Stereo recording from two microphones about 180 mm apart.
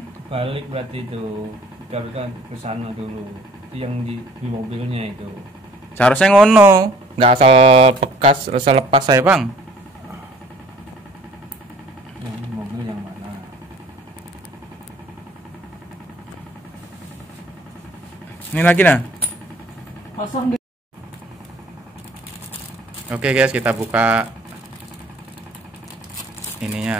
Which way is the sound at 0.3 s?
30° right (ahead or behind).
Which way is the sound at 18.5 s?
10° left (ahead or behind).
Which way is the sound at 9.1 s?
10° right (ahead or behind).